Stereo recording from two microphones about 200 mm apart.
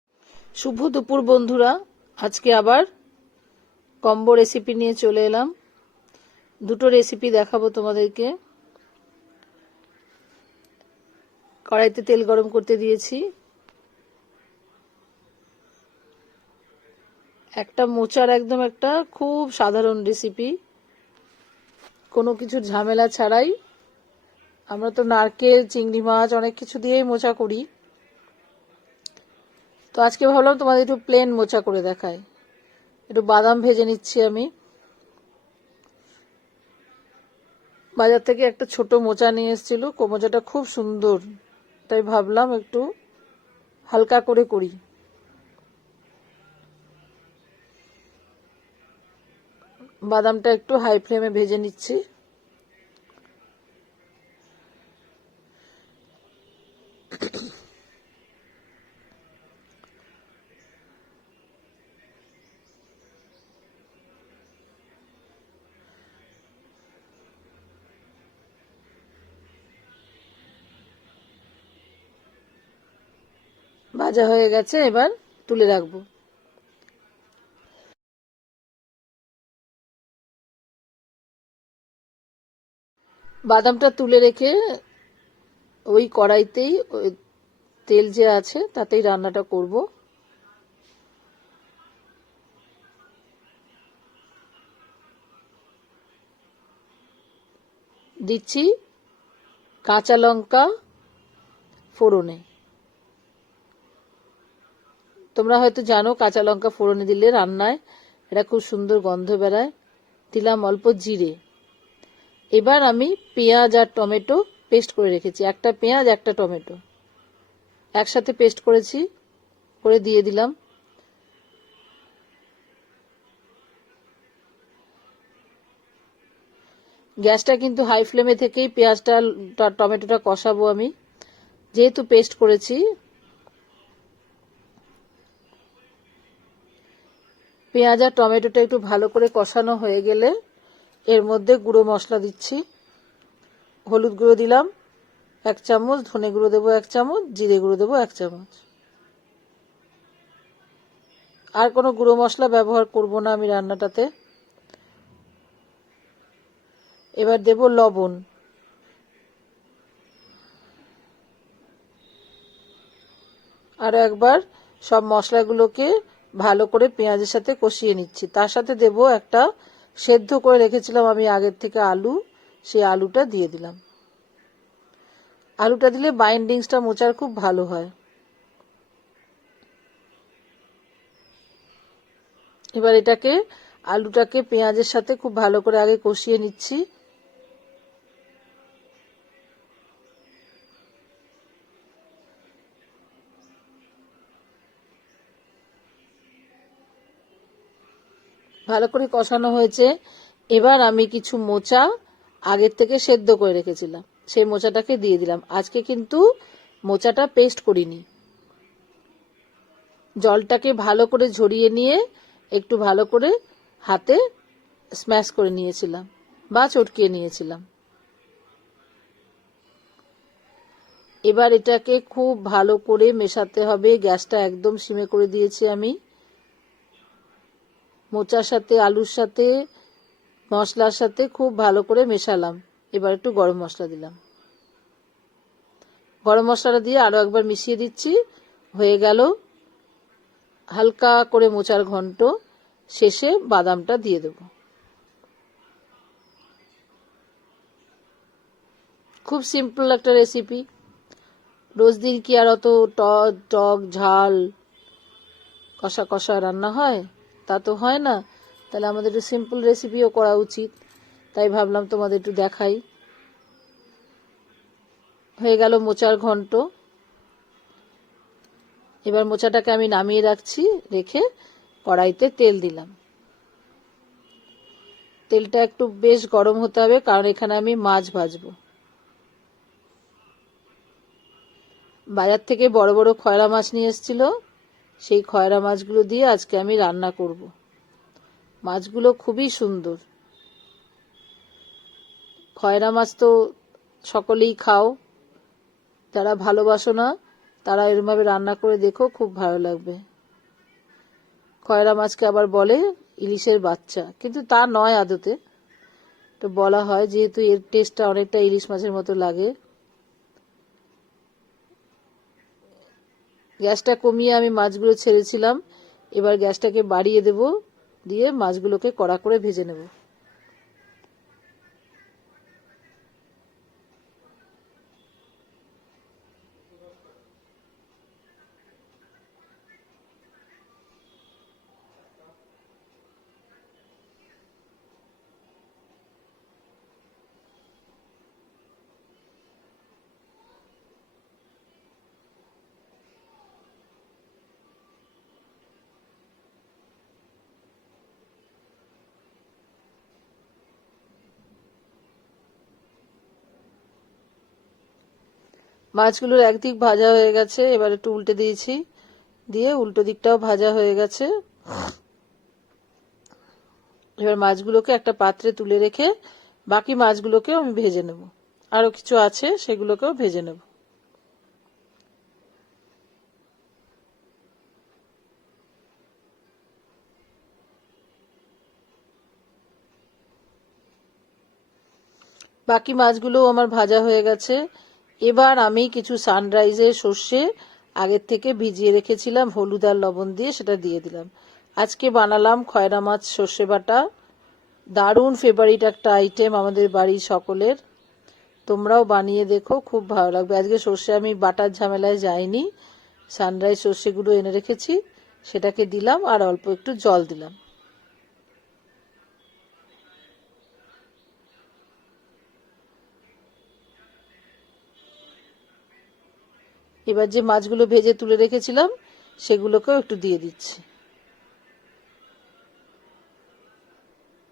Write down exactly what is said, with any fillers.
শুভ দুপুর বন্ধুরা, আজকে আবার কম্বো রেসিপি নিয়ে চলে এলাম। দুটো রেসিপি দেখাবো তোমাদেরকে। কড়াইতে তেল গরম করতে দিয়েছি। একটা মোচার একদম একটা খুব সাধারণ রেসিপি, কোনো কিছু ঝামেলা ছাড়াই। আমরা তো নারকেল, চিংড়ি মাছ অনেক কিছু দিয়েই মোচা করি, তো আজকে ভাবলাম তোমাদের একটু প্লেন মোচা করে দেখাই। একটু বাদাম ভেজে নিচ্ছি আমি। বাজার থেকে একটা ছোট মোচা নিয়ে এসেছিল, মোচাটা খুব সুন্দর, তাই ভাবলাম একটু হালকা করে করি। বাদামটা একটু হাই ফ্লেমে ভেজে নিচ্ছি। ভাজা হয়ে গেছে, এবার তুলে রাখবো। বাদামটা তুলে রেখে ওই কড়াইতেই তেল যে আছে তাতেই রান্নাটা করব। দিচ্ছি কাঁচা লঙ্কা ফোড়নে। তোমরা হয়তো জানো কাঁচা লঙ্কা ফোড়নে দিলে রান্নায় এটা খুব সুন্দর গন্ধ বেরায়। দিলাম অল্প জিরে। এবার আমি পেঁয়াজ আর টমেটো পেস্ট করে রেখেছি, একটা পেঁয়াজ একটা টমেটো একসাথে পেস্ট করেছি, করে দিয়ে দিলাম। গ্যাসটা কিন্তু হাই ফ্লেমে থেকেই পেঁয়াজটা টমেটোটা কষাবো আমি, যেহেতু পেস্ট করেছি। পেঁয়াজ আর টমেটোটা একটু ভালো করে কষানো হয়ে গেলে এর মধ্যে গুঁড়ো মশলা দিচ্ছি। হলুদ গুঁড়ো দিলাম এক চামচ, ধনে গুঁড়ো দেবো এক চামচ, জিরে গুঁড়ো দেবো এক চামচ। আর কোনো গুঁড়ো মশলা ব্যবহার করব না আমি রান্নাটাতে। এবার দেব লবণ। আর একবার সব মশলাগুলোকে ভালো করে পেঁয়াজের সাথে কষিয়ে নিচ্ছি। তার সাথে দেব একটা সেদ্ধ করে রেখেছিলাম আমি আগের থেকে আলু, সেই আলুটা দিয়ে দিলাম। আলুটা দিলে বাইন্ডিংসটা মোচার খুব ভালো হয়। এবার এটাকে আলুটাকে পেঁয়াজের সাথে খুব ভালো করে আগে কষিয়ে নিচ্ছি। ভালো করে কষানো হয়েছে। এবার আমি কিছু মোচা আগের থেকে সেদ্ধ করে রেখেছিলাম, সেই মোচাটাকে দিয়ে দিলাম। আজকে কিন্তু মোচাটা পেস্ট করিনি। জলটাকে ভালো করে ঝরিয়ে নিয়ে একটু ভালো করে হাতে স্ম্যাশ করে নিয়েছিলাম বা চটকিয়ে নিয়েছিলাম। এবার এটাকে খুব ভালো করে মেশাতে হবে। গ্যাসটা একদম সিমে করে দিয়েছি আমি। মোচার সাথে আলুর সাথে মশলার সাথে খুব ভালো করে মেশালাম। এবার একটু গরম মশলা দিলাম। গরম মশলাটা দিয়ে আরো একবার মিশিয়ে দিচ্ছি। হয়ে গেল হালকা করে মোচার ঘন্ট। শেষে বাদামটা দিয়ে দেব। খুব সিম্পল একটা রেসিপি। রোজ দিন কি আর অত টক টক ঝাল কষা কষা রান্না হয়? তা তো হয় না। তাহলে আমাদের একটু সিম্পল রেসিপিও করা উচিত। তাই ভাবলাম তোমাদের একটু দেখাই। হয়ে গেল মোচার ঘন্ট। এবার মোচাটাকে আমি নামিয়ে রাখছি। রেখে কড়াইতে তেল দিলাম। তেলটা একটু বেশ গরম হতে হবে, কারণ এখানে আমি মাছ ভাজবো। বাজার থেকে বড় বড় খয়রা মাছ নিয়ে এসেছিল। সেই খয়রা মাছগুলো দিয়ে আজকে আমি রান্না করব। মাছগুলো খুবই সুন্দর। খয়রা মাছ তো সকলেই খাও, যারা ভালোবাসো না তারা এরকমভাবে রান্না করে দেখো, খুব ভালো লাগবে। খয়রা মাছকে আবার বলে ইলিশের বাচ্চা, কিন্তু তা নয় আদতে। তো বলা হয় যেহেতু এর টেস্টটা অনেকটা ইলিশ মাছের মতো লাগে। গ্যাসটা কমিয়ে আমি মাছগুলো ছেড়েছিলাম। এবার গ্যাসটাকে বাড়িয়ে দেব, দিয়ে মাছগুলোকে কড়া করে ভেজে নেব। মাছগুলোর একদিক ভাজা হয়ে গেছে। এবার একটু উল্টে দিয়েছি, দিয়ে উল্টো দিকটাও ভাজা হয়ে গেছে। এবার মাছগুলোকে একটা পাত্রে তুলে রেখে বাকি মাছগুলোকেও আমি ভেজে নেব। আরো কিছু আছে সেগুলোকেও ভেজে নেব। বাকি মাছগুলো আমার ভাজা হয়ে গেছে। এবার আমি কিছু সানরাইজের সর্ষে আগের থেকে ভিজিয়ে রেখেছিলাম হলুদ আর লবণ দিয়ে, সেটা দিয়ে দিলাম। আজকে বানালাম খয়রা মাছ সর্ষে বাটা। দারুণ ফেভারিট একটা আইটেম আমাদের বাড়ির সকলের। তোমরাও বানিয়ে দেখো, খুব ভালো লাগবে। আজকে সর্ষে আমি বাটার ঝামেলায় যাইনি। সানরাইজ সর্ষেগুলো এনে রেখেছি, সেটাকে দিলাম আর অল্প একটু জল দিলাম। এবার যে মাছগুলো ভেজে তুলে রেখেছিলাম সেগুলোকেও একটু দিয়ে দিচ্ছি।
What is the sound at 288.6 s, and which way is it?
A woman's voice, 20° left (ahead or behind).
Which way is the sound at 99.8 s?
20° left (ahead or behind).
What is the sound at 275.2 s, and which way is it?
A woman's voice, 25° left (ahead or behind).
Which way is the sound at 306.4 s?
20° left (ahead or behind).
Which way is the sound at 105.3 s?
20° left (ahead or behind).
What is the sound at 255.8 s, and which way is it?
Speech, 20° left (ahead or behind).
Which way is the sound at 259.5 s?
20° left (ahead or behind).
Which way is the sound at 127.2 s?
20° left (ahead or behind).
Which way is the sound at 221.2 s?
20° left (ahead or behind).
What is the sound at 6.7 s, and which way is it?
Speech, 10° left (ahead or behind).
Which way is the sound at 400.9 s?
20° left (ahead or behind).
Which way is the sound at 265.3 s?
20° left (ahead or behind).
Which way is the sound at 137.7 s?
20° left (ahead or behind).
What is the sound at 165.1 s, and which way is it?
Speech, 20° left (ahead or behind).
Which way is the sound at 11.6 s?
10° left (ahead or behind).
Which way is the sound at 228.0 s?
20° left (ahead or behind).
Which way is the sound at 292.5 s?
20° left (ahead or behind).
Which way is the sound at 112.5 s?
20° left (ahead or behind).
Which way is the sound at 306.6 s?
20° left (ahead or behind).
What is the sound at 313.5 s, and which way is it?
Speech, 20° left (ahead or behind).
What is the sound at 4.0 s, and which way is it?
Speech, 10° left (ahead or behind).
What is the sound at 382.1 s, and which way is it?
Speech, 20° left (ahead or behind).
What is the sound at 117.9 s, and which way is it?
A woman's voice, 20° left (ahead or behind).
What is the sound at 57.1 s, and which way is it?
Throat clearing, 15° left (ahead or behind).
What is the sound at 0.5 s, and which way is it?
Speech, 10° left (ahead or behind).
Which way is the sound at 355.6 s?
20° left (ahead or behind).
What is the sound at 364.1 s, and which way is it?
Speech, 20° left (ahead or behind).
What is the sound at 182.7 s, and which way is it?
Speech, 20° left (ahead or behind).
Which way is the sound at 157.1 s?
20° left (ahead or behind).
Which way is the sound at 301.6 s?
20° left (ahead or behind).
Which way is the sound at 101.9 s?
15° left (ahead or behind).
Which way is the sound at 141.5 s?
15° left (ahead or behind).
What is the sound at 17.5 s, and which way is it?
Speech, 10° left (ahead or behind).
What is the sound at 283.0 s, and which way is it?
A woman's voice, 20° left (ahead or behind).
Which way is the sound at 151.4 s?
20° left (ahead or behind).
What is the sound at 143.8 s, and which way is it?
Speech, 20° left (ahead or behind).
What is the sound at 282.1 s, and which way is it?
A woman's voice, 25° left (ahead or behind).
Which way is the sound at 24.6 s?
15° left (ahead or behind).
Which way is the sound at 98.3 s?
20° left (ahead or behind).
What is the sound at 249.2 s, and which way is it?
Speech, 20° left (ahead or behind).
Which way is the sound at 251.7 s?
20° left (ahead or behind).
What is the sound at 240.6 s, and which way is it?
Speech, 20° left (ahead or behind).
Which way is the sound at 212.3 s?
20° left (ahead or behind).